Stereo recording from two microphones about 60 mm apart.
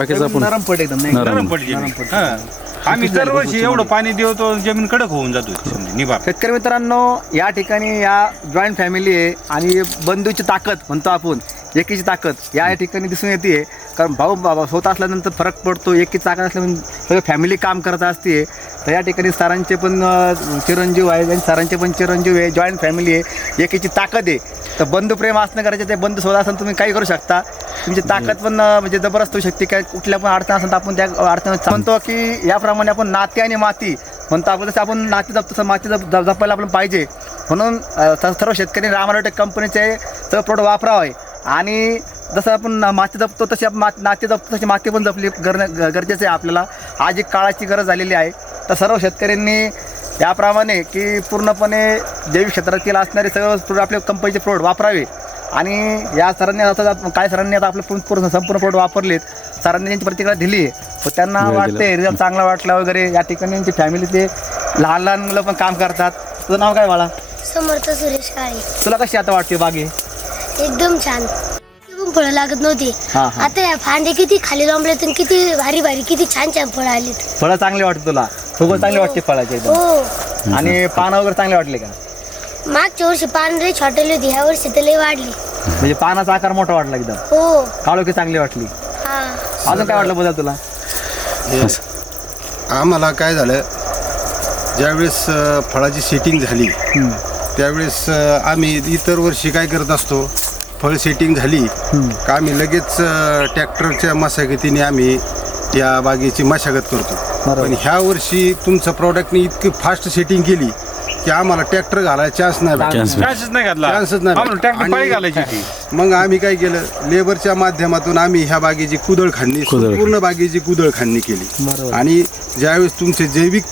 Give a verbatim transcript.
नरम पड एकदम नरम पड. आम्ही दरवर्षी एवढं पाणी देतो जमीन कडक होऊन जातो निभार. शेतकरी मित्रांनो, या ठिकाणी या जॉईंट फॅमिली आहे आणि बंधूची ताकद म्हणतो आपण, एकीची ताकद या ठिकाणी दिसून येते. कारण भाऊ बाबा होत असल्यानंतर फरक पडतो, एकीची ताकद असल्यानंतर सगळं फॅमिली काम करत असते. तर या ठिकाणी सरांचे पण चिरंजीव आहे आणि सरांचे पण चिरंजीव आहे, जॉईंट फॅमिली आहे, एकीची ताकद आहे. तर बंधुप्रेम असणं करायचं, ते बंधू सोबत असताना तुम्ही काही करू शकता. तुमची ताकद पण म्हणजे जबरदस्त होऊ शकते. काय कुठल्या पण अडचण असेल तर आपण त्या अडचण म्हणतो की याप्रमाणे आपण नाते आणि माती म्हणतो, आपण जसं आपण नाते जपतो तसं माती जप जपायला आपण पाहिजे. म्हणून सर्व शेतकरी रामारोटेक कंपनीचे सगळं प्रोडक्ट वापरावं आहे. आणि जसं आपण माती जपतो तशी आपण माती नाते जपतो तशी माती पण जपली करणं गरजेचं आहे आपल्याला. आज एक काळाची गरज झालेली आहे. तर सर्व शेतकऱ्यांनी याप्रमाणे की पूर्णपणे जैविक क्षेत्रातील असणारे सगळं प्रोडक्ट आपल्या कंपनीचे प्रोडक्ट वापरावे. आणि या सरांनी आता काय सरांनी आता आपले पूर्ण संपूर्ण प्रोडक्ट वापरलेत, सरांनी त्यांची प्रतिक्रिया दिली आहे. तर त्यांना वाटते रिझल्ट चांगला वाटला वगैरे. या ठिकाणी त्यांची फॅमिलीचे लहान लहान मुलं पण काम करतात. तुझं नाव काय बाळा? समर्थ सुरेश काळे. तुला कशी आता वाटते बागे? एकदम छान. फळं लागत नव्हती, आता या फांदे किती खाली लांबले तर किती भारी भारी किती छान छान फळं आली. फळं चांगली वाटते तुला? फुगं चांगली वाटते फळाचे? हो. आणि पानं वगैरे चांगले वाटले का? मागच्या वर्षी पान लई छोटली होती, ह्या वर्षी तर लई वाढली. म्हणजे पानाचा आकार मोठा वाटला एकदम? हो. काळोखी चांगली वाटली. अजून काय वाटलं बदल तुला? आम्हाला काय झालं, ज्यावेळेस फळाची सेटिंग झाली त्यावेळेस आम्ही इतर वर्षी काय करत असतो, फळ सेटिंग झाली का आम्ही लगेच ट्रॅक्टरच्या मशागतीने आम्ही या बागेची मशागत करतो. पण ह्या वर्षी तुमचं प्रॉडक्टने इतकी फास्ट सेटिंग केली की आम्हाला ट्रॅक्टर घालायचा चान्स नाही चान्सच नाही. मग आम्ही काय केलं, लेबरच्या माध्यमातून आम्ही ह्या बागेची कुदळ खांदणी, पूर्ण बागेची कुदळ खांदणी केली. आणि ज्यावेळेस तुमचे जैविक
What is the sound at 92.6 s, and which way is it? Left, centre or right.
Speech, centre.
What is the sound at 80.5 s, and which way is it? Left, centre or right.
Speech, left.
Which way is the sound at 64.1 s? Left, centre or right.
Centre.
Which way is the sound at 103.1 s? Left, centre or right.
Centre.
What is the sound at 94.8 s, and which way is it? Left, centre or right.
Speech, centre.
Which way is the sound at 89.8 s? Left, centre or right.
Left.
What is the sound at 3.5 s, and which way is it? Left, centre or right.
Speech, centre.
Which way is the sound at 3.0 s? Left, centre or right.
Centre.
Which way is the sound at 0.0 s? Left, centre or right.
Centre.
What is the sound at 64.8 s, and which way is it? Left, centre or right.
Speech, left.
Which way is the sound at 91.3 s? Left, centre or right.
Centre.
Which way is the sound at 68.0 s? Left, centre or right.
Centre.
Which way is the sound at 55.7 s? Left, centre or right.
Centre.